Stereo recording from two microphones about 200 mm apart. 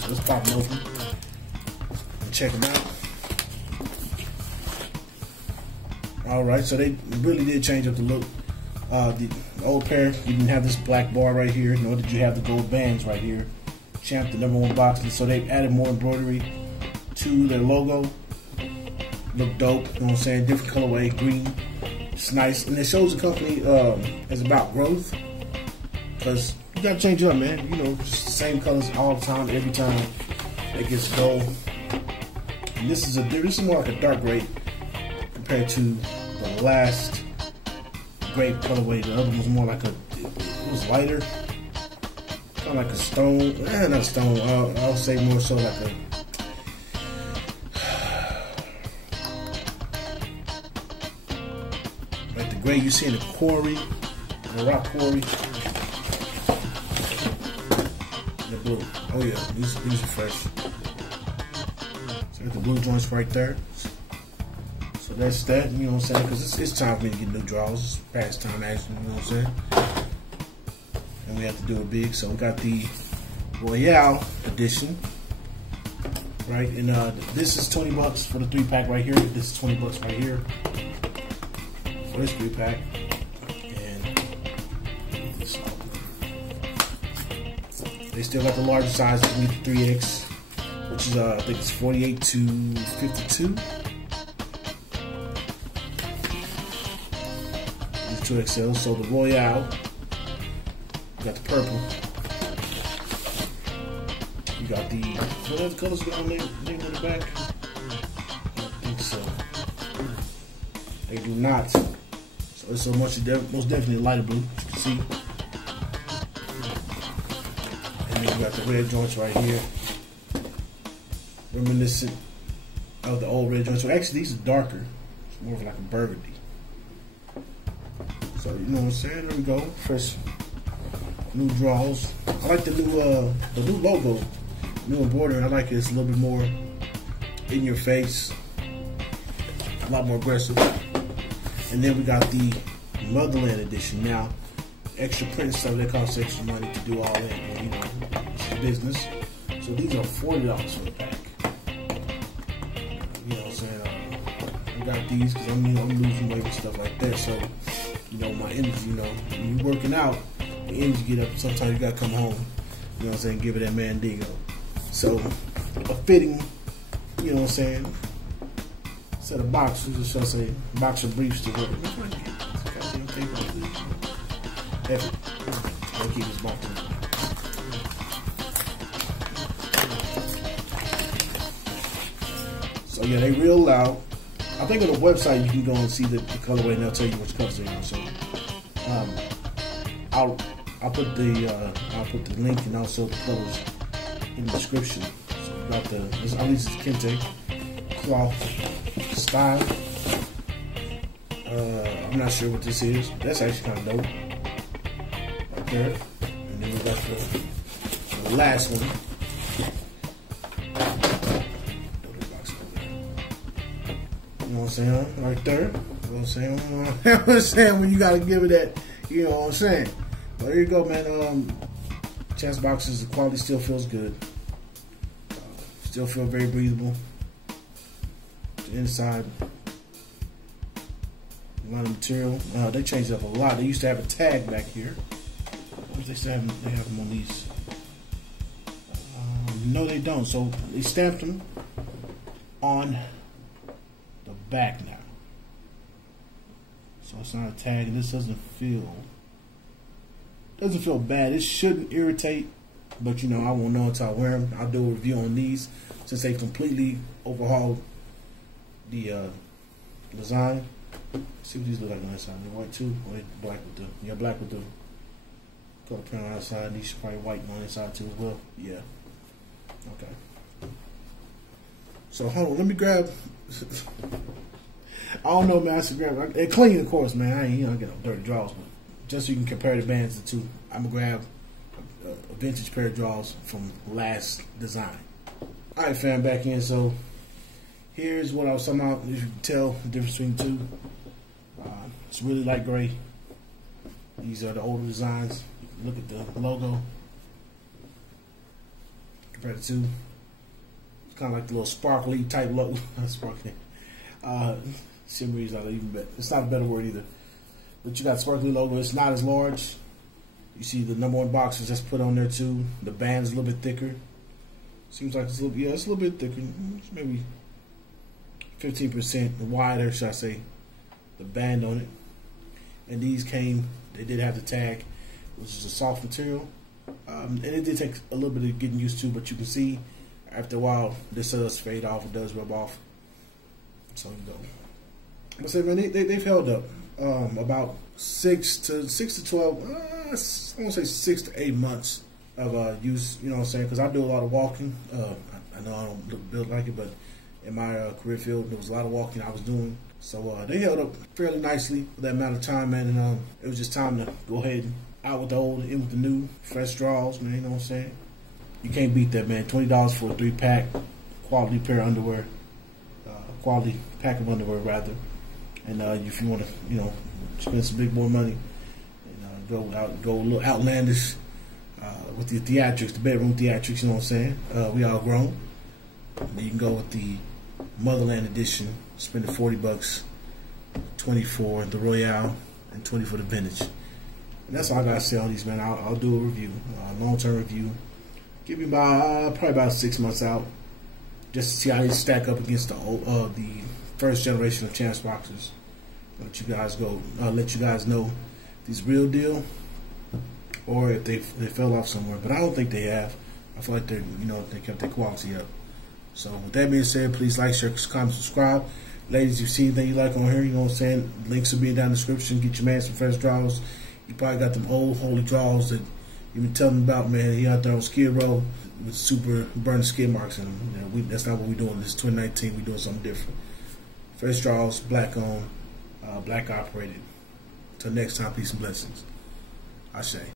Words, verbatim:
Let's pop them open. Check them out. All right, so they really did change up the look. Uh, the old pair, you didn't have this black bar right here, nor did you have the gold bands right here. Champ, the number one boxing, so they added more embroidery to their logo. Look dope, you know what I'm saying? Different colorway, green. It's nice, and it shows the company um, is about growth, because you gotta change it up, man. You know, just the same colors all the time, every time it gets gold. And this is a this is more like a dark gray compared to the last grape colorway. The other one was more like a, it was lighter, kind of like a stone, eh, not a stone, I'll, I'll say more so like a, like the gray you see in the quarry, in the rock quarry, and the blue. Oh yeah, these, these are fresh. So the blue joints right there. So that's that, you know what I'm saying? Because it's, it's time for me to get new draws. It's past time action, you know what I'm saying? And we have to do it big. So we got the Royale edition, right? And uh, this is twenty bucks for the three pack right here. This is twenty bucks right here for this three pack. And this, they still got the larger sizes. We need the three X, which is uh, I think it's forty-eight to fifty-two. two X L, so the Royale, you got the purple, you got the, what other colors got on there, name on the back? I don't think so. They do not. So it's so much, most definitely lighter blue, as you can see. And then you got the red joints right here, reminiscent of the old red joints. So actually these are darker, it's more of like a burgundy. So, you know what I'm saying? There we go. Fresh new draws. I like the new uh the new logo. New embroidery. I like it. It's a little bit more in your face. A lot more aggressive. And then we got the Motherland edition. Now, extra print and stuff, that costs extra money to do all that. And, you know, it's a business. So these are forty dollars for the pack. You know what I'm saying? Uh, I got these because I'm, you know, I'm losing weight and stuff like that. So, you know, my energy, you know, when you're working out, the energy get up, sometimes you gotta come home, you know what I'm saying, give it that Mandingo. So, a fitting, you know what I'm saying, set of boxers, or shall I say, boxer briefs to work. Goddamn tape on this. Heavy. I'll keep this box in. So, yeah, they real loud. I think on the website you can go and see the, the colorway and they'll tell you which colors they are. So um, I'll I'll put the uh, I'll put the link and also the colors in the description. So you got the this, at least it's Kente cloth style. Uh, I'm not sure what this is. That's actually kind of dope. Right there. And then we got the, the last one. You know what I'm saying? Right there. You know what I'm saying? You know what I'm saying? When you gotta give it that, you know what I'm saying? But there you go, man. Um, chest boxes, the quality still feels good. Uh, still feel very breathable. The inside, A lot of material. Uh, they changed up a lot. They used to have a tag back here. They still have them, they have them on these. Um, no, they don't. So they stamped them on the back now. So it's not a tag. This doesn't feel doesn't feel bad. It shouldn't irritate, but you know I won't know until I wear them. I'll do a review on these since they completely overhauled the uh, design. Let's see what these look like on that side. They're white too. Or they're black with the yeah black with the color print on the outside. These should probably white on the inside too as well. Yeah. Okay. So hold on. Let me grab. I don't know, man. I should grab. They're clean, of course, man. I ain't you know get no dirty drawers, but just so you can compare the bands the two, I'm gonna grab a, a vintage pair of drawers from last design. All right, fam, back in. So here's what I was talking about. You can tell the difference between the two. Uh, it's really light gray. These are the older designs. Look at the logo. Compared to two. It's kind of like the little sparkly type logo. Sparkly. Uh, shimmery is not even better. It's not a better word either. But you got sparkly logo. It's not as large. You see the number one box is just put on there too. The band's a little bit thicker. Seems like it's a little, yeah, it's a little bit thicker. It's maybe fifteen percent wider, should I say, the band on it. And these came, they did have the tag, which is a soft material. Um, and it did take a little bit of getting used to, but you can see after a while, this does fade off, it does rub off. So you go. But say, man, they, they, they've held up um, about six to six to twelve. Uh, I want to say six to eight months of uh, use. You know what I'm saying? Because I do a lot of walking. Uh, I, I know I don't look build like it, but in my uh, career field, there was a lot of walking I was doing. So uh, they held up fairly nicely for that amount of time, man. And um, it was just time to go ahead and out with the old, in with the new, fresh draws, man. You know what I'm saying? You can't beat that, man. Twenty dollars for a three pack, quality pair of underwear. Quality pack of underwear rather, and uh, if you want to, you know, spend some big boy money, and uh, go out, go a little outlandish uh, with the theatrics, the bedroom theatrics. You know what I'm saying? Uh, we all grown. And then you can go with the Motherland edition. Spend the forty bucks, twenty for the Royale, and twenty for the vintage. And that's all I gotta say on these, man. I'll, I'll do a review, a long term review. Give me about uh, probably about six months out. Just to see how they stack up against the old, uh, the first generation of Champs boxers. Let you guys go. Uh, let you guys know if these real deal or if they they fell off somewhere. But I don't think they have. I feel like they you know they kept their quality up. So with that being said, please like, share, comment, subscribe. Ladies, if you see anything you like on here, you know what I'm saying. Links will be down in the description. Get your man some fresh draws. You probably got them old holy draws that you've been telling me about, man. He out there on Skid Row with super burning skid marks in them. You know, we, that's not what we're doing. This is twenty nineteen. We're doing something different. Fresh draws, black owned, uh, black operated. Until next time, peace and blessings. Ashe.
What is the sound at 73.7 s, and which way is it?
Speech, 55° right (ahead or behind).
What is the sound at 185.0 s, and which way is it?
Speech, 50° right (ahead or behind).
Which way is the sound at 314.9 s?
55° right (ahead or behind).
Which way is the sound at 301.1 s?
55° right (ahead or behind).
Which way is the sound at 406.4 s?
65° right (ahead or behind).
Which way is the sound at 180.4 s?
Centre (ahead or behind).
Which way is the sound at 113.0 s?
55° right (ahead or behind).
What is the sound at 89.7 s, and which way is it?
Speech, centre (ahead or behind).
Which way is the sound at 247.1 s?
40° right (ahead or behind).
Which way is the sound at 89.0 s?
55° right (ahead or behind).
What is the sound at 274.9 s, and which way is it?
A man's voice, 40° right (ahead or behind).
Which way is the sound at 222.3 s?
55° right (ahead or behind).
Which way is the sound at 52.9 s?
Centre (ahead or behind).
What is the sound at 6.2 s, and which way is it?
Speech, 55° right (ahead or behind).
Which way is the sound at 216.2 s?
60° right (ahead or behind).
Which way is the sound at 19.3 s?
60° right (ahead or behind).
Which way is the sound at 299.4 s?
50° right (ahead or behind).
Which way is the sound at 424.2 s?
65° right (ahead or behind).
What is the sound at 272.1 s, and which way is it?
Speech, 55° right (ahead or behind).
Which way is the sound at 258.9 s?
55° right (ahead or behind).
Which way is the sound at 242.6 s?
40° right (ahead or behind).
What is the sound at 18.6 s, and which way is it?
Music, centre (ahead or behind).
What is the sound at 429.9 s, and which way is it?
A man's voice, 65° right (ahead or behind).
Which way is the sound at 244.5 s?
40° right (ahead or behind).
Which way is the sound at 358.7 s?
50° right (ahead or behind).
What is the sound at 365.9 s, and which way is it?
Speech, 50° right (ahead or behind).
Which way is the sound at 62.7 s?
55° right (ahead or behind).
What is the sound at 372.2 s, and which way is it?
Speech, 55° right (ahead or behind).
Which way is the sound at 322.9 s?
55° right (ahead or behind).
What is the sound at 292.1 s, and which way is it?
Speech, 40° right (ahead or behind).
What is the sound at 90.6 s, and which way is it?
Music, centre (ahead or behind).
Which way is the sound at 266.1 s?
50° right (ahead or behind).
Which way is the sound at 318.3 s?
55° right (ahead or behind).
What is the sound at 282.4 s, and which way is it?
A man's voice, 50° right (ahead or behind).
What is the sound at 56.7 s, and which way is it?
Printer, centre (ahead or behind).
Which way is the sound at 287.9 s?
60° right (ahead or behind).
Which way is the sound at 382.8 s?
60° right (ahead or behind).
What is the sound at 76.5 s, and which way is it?
Speech, 55° right (ahead or behind).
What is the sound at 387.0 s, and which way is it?
Speech, 55° right (ahead or behind).